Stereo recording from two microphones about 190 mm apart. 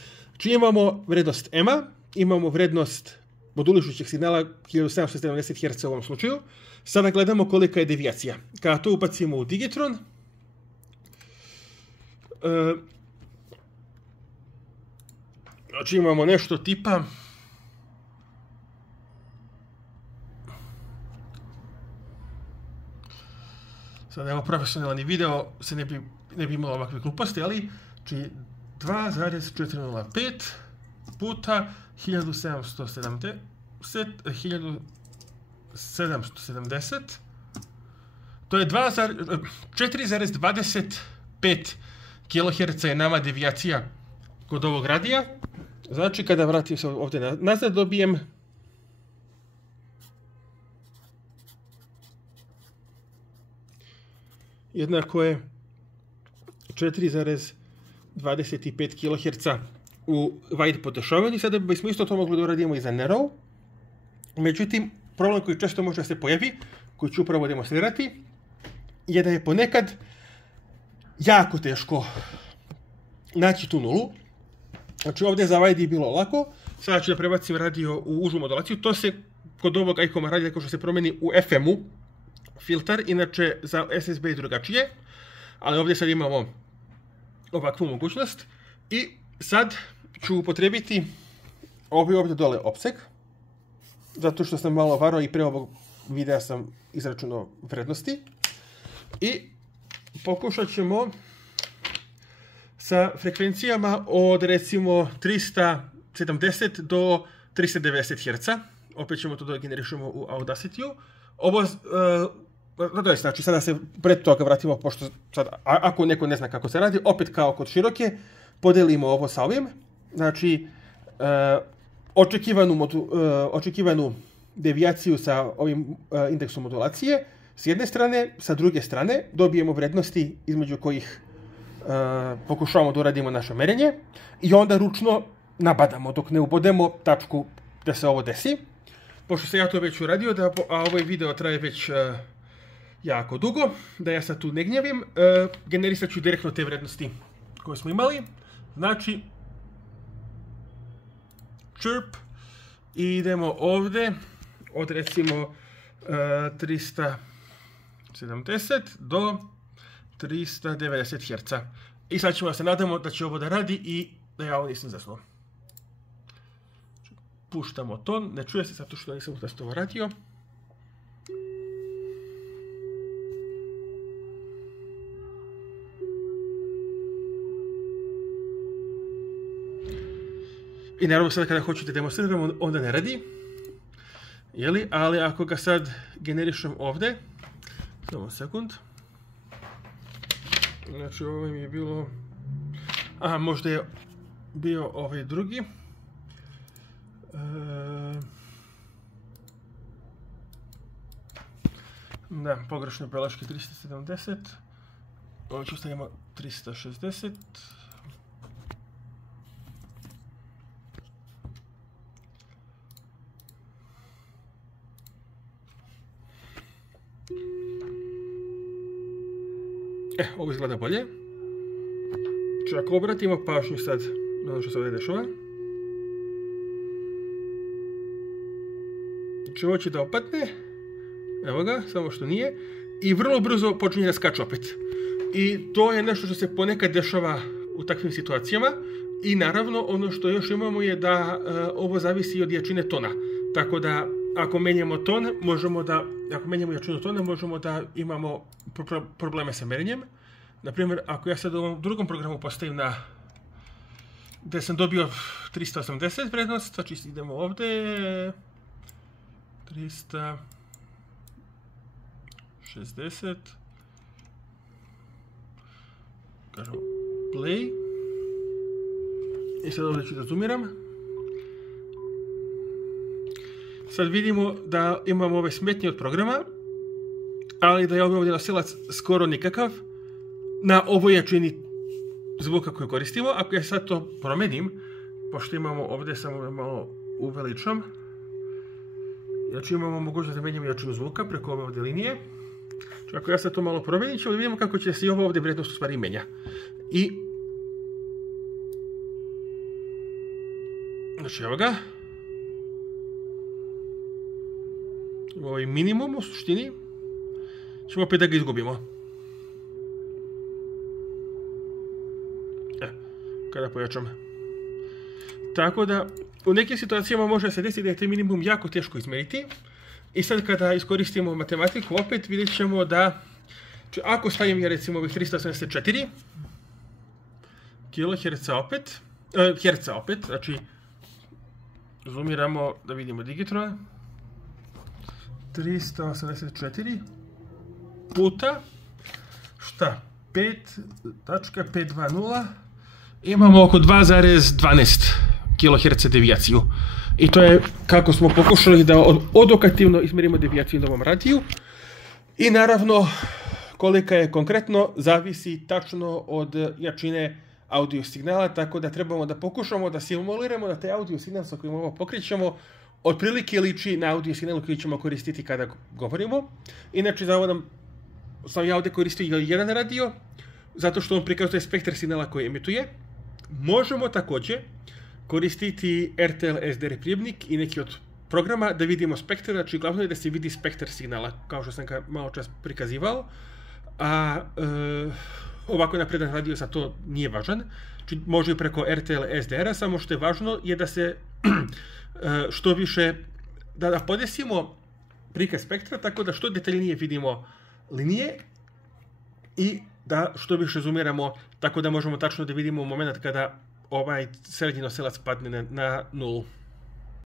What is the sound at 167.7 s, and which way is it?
A man's voice, centre (ahead or behind).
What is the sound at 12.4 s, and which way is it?
Speech, 5° right (ahead or behind).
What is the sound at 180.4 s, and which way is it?
Speech, centre (ahead or behind).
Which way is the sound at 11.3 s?
5° right (ahead or behind).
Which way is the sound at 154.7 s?
10° left (ahead or behind).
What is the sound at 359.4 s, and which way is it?
A man's voice, centre (ahead or behind).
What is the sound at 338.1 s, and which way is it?
Speech, 10° right (ahead or behind).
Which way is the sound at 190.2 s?
25° right (ahead or behind).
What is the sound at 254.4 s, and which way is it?
A man's voice, centre (ahead or behind).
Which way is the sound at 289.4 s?
10° right (ahead or behind).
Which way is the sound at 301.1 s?
5° right (ahead or behind).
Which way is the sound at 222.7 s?
Centre (ahead or behind).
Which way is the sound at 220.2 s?
5° right (ahead or behind).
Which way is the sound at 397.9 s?
15° right (ahead or behind).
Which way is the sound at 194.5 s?
Centre (ahead or behind).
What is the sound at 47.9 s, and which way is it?
Speech, 5° right (ahead or behind).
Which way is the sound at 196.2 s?
10° right (ahead or behind).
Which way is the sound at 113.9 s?
5° right (ahead or behind).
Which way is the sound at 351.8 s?
Centre (ahead or behind).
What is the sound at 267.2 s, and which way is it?
Tuning fork, centre (ahead or behind).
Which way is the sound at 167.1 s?
5° left (ahead or behind).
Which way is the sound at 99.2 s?
10° right (ahead or behind).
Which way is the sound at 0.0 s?
5° right (ahead or behind).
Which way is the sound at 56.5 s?
10° right (ahead or behind).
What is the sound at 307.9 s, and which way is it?
Speech, centre (ahead or behind).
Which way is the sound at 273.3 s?
Centre (ahead or behind).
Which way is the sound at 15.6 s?
5° left (ahead or behind).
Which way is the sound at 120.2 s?
Centre (ahead or behind).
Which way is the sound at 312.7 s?
Centre (ahead or behind).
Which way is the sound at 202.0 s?
10° right (ahead or behind).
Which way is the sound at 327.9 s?
Centre (ahead or behind).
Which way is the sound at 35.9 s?
10° right (ahead or behind).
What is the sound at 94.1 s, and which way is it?
Speech, centre (ahead or behind).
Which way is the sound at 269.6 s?
5° right (ahead or behind).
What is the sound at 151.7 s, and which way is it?
Speech, 5° left (ahead or behind).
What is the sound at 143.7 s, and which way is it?
Speech, 5° right (ahead or behind).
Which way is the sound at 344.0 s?
Centre (ahead or behind).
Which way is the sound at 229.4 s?
5° right (ahead or behind).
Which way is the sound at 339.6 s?
15° right (ahead or behind).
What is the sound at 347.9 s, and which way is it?
Speech, centre (ahead or behind).